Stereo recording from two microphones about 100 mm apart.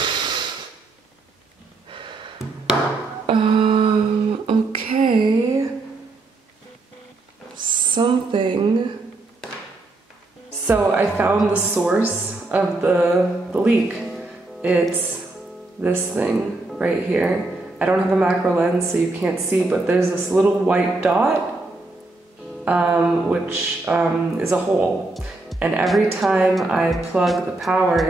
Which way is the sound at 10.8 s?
25° right (ahead or behind).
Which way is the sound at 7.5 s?
55° right (ahead or behind).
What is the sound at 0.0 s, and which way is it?
Breathing, 50° right (ahead or behind).